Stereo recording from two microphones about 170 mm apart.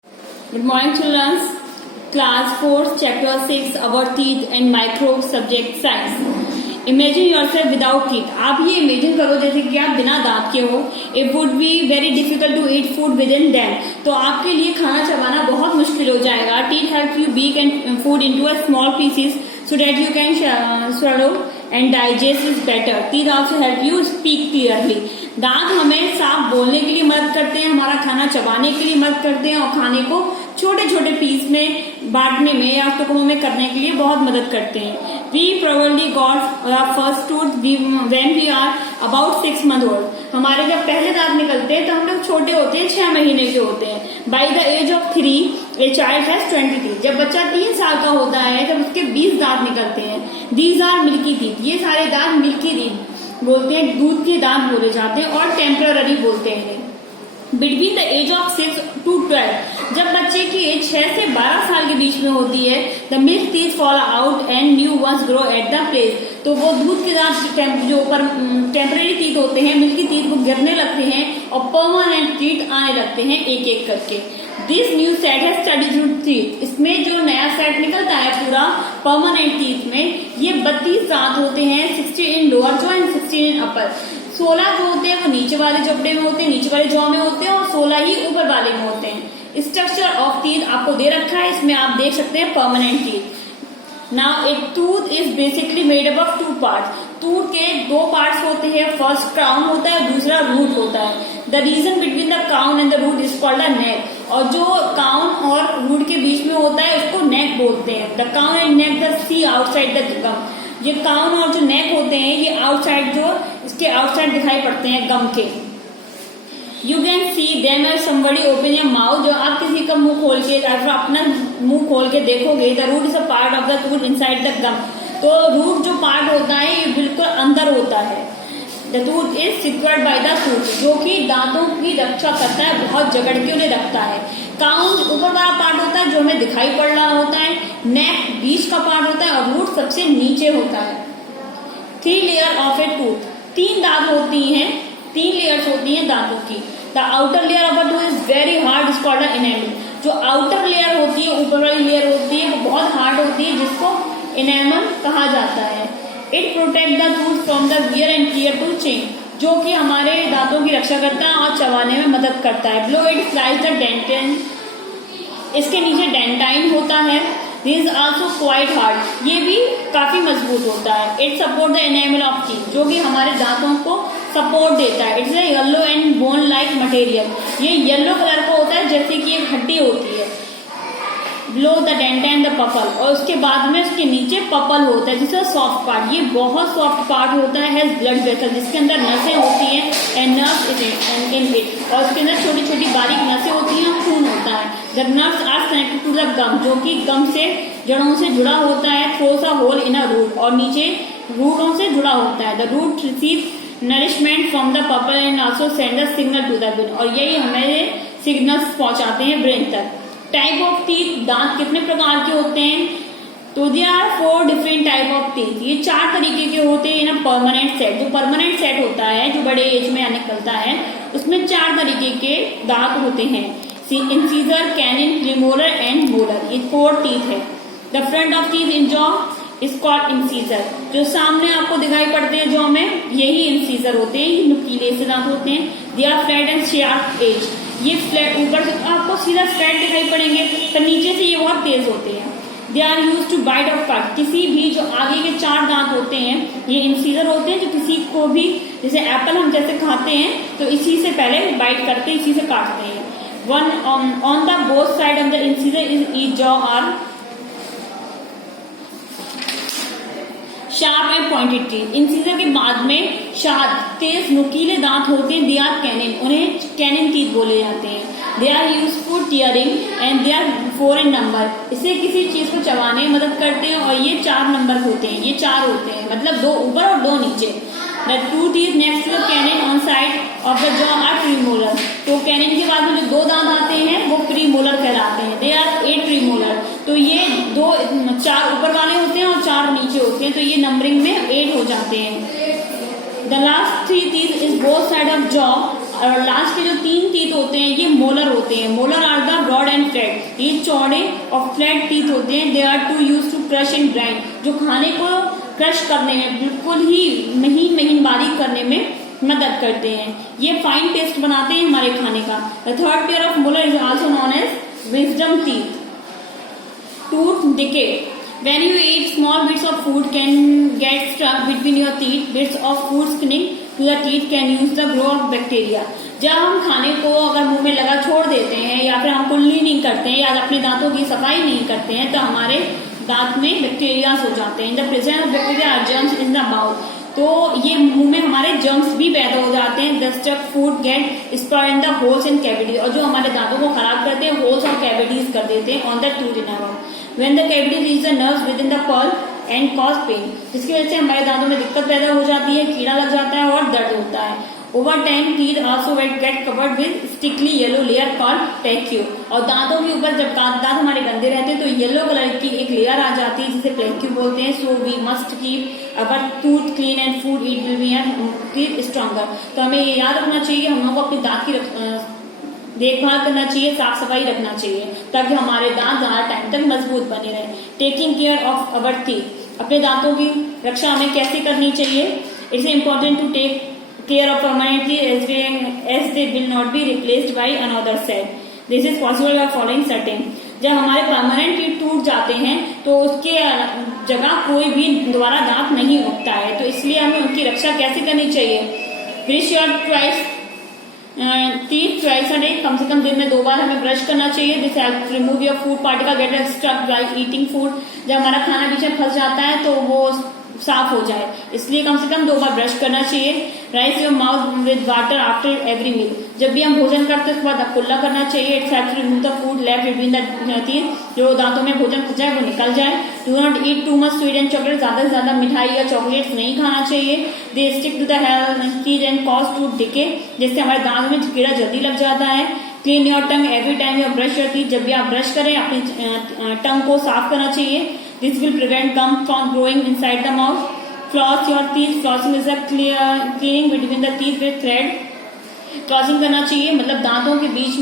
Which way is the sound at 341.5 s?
45° left (ahead or behind).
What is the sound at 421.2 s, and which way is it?
A woman's voice, 45° left (ahead or behind).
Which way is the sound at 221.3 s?
40° left (ahead or behind).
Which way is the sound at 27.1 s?
40° left (ahead or behind).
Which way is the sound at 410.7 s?
40° left (ahead or behind).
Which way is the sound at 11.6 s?
40° left (ahead or behind).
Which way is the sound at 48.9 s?
40° left (ahead or behind).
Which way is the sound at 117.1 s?
40° left (ahead or behind).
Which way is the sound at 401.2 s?
45° left (ahead or behind).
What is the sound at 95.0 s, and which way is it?
Speech, 40° left (ahead or behind).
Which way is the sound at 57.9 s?
40° left (ahead or behind).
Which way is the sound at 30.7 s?
40° left (ahead or behind).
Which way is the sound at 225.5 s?
45° left (ahead or behind).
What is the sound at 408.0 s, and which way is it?
A woman's voice, 45° left (ahead or behind).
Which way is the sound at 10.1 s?
40° left (ahead or behind).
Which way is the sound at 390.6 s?
40° left (ahead or behind).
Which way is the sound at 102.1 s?
40° left (ahead or behind).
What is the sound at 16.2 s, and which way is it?
A woman's voice, 35° left (ahead or behind).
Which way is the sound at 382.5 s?
40° left (ahead or behind).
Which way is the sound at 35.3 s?
40° left (ahead or behind).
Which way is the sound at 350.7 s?
45° left (ahead or behind).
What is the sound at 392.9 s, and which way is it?
A woman's voice, 40° left (ahead or behind).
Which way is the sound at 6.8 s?
40° left (ahead or behind).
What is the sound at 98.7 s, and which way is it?
Speech, 40° left (ahead or behind).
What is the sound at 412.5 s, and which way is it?
A woman's voice, 45° left (ahead or behind).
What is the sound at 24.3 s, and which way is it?
A woman's voice, 35° left (ahead or behind).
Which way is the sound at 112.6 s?
45° left (ahead or behind).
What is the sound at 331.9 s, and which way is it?
A woman's voice, 45° left (ahead or behind).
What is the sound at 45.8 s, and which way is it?
A woman's voice, 40° left (ahead or behind).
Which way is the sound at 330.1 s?
40° left (ahead or behind).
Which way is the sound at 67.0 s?
40° left (ahead or behind).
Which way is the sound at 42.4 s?
35° left (ahead or behind).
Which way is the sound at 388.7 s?
40° left (ahead or behind).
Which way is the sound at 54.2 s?
40° left (ahead or behind).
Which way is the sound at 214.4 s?
45° left (ahead or behind).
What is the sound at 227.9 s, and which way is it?
A woman's voice, 45° left (ahead or behind).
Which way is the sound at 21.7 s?
50° left (ahead or behind).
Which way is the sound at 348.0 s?
45° left (ahead or behind).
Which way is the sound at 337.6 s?
45° left (ahead or behind).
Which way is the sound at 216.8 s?
45° left (ahead or behind).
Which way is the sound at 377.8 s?
40° left (ahead or behind).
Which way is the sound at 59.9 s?
40° left (ahead or behind).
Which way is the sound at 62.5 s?
40° left (ahead or behind).